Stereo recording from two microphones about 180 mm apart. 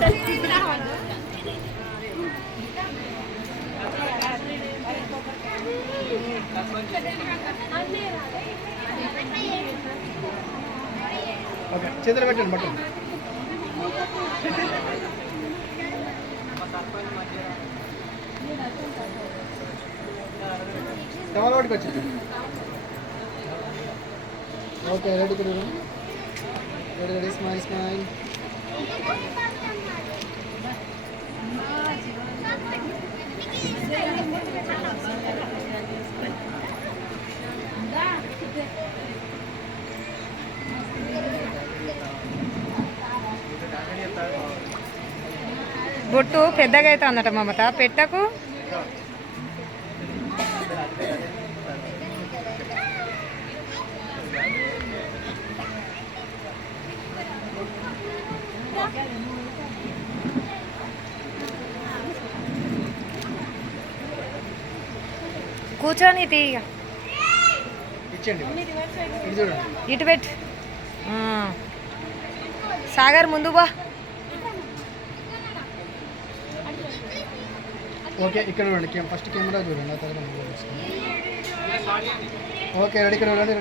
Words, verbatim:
చేతులు పెట్టండి బట్టలు టవల్ వచ్చింది. Okay ready ready ready smile smile. బొట్టు పెద్దగా అయితే అందట మమత పెట్టకు. కూర్చొని తీయ ఇటు పెట్టు. సాగర్ ముందు బా. ఓకే ఇక్కడ చూడండి, ఫస్ట్ కెమెరా చూడండి. ఓకే రెడీ ఇక్కడ చూడండి.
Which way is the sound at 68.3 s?
65° left (ahead or behind).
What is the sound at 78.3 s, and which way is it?
Speech, 80° left.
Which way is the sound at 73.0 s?
15° left (ahead or behind).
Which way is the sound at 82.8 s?
80° left.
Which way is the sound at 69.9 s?
10° left (ahead or behind).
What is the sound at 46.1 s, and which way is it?
Speech, 10° left (ahead or behind).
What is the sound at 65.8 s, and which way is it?
Speech, 10° left (ahead or behind).